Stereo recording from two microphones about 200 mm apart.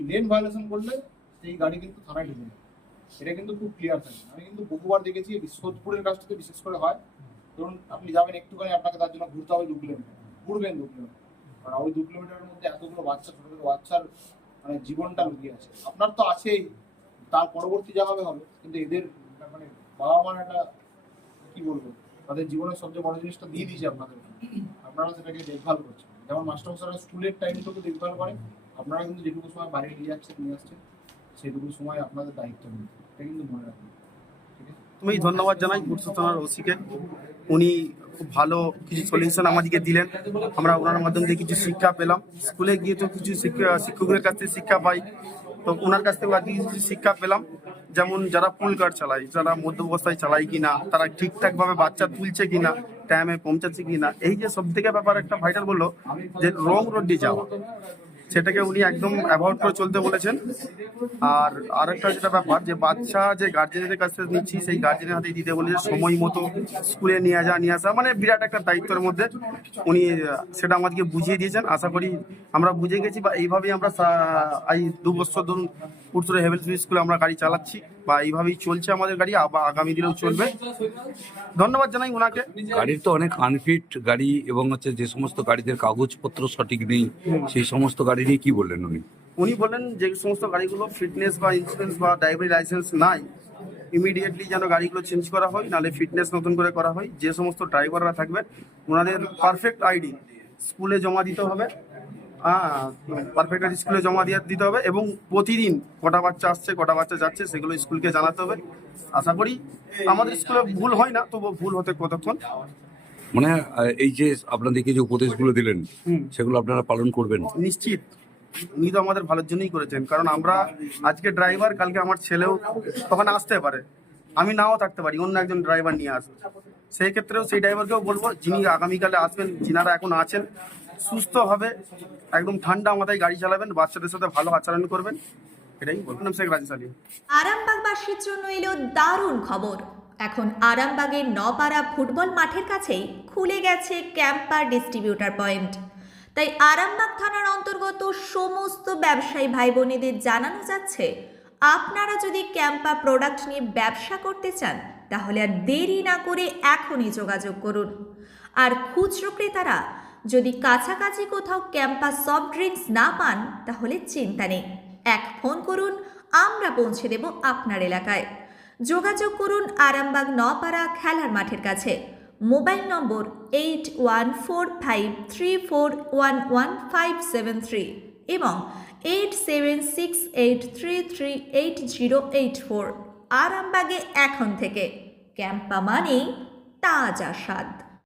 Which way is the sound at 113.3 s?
Centre (ahead or behind).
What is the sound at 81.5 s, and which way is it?
A man's voice, 10° left (ahead or behind).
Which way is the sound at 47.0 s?
5° left (ahead or behind).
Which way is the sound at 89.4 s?
10° left (ahead or behind).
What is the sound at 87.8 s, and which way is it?
A man's voice, 5° right (ahead or behind).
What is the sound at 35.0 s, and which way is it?
A man's voice, 10° left (ahead or behind).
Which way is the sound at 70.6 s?
10° left (ahead or behind).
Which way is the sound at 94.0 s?
15° left (ahead or behind).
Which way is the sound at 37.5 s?
20° left (ahead or behind).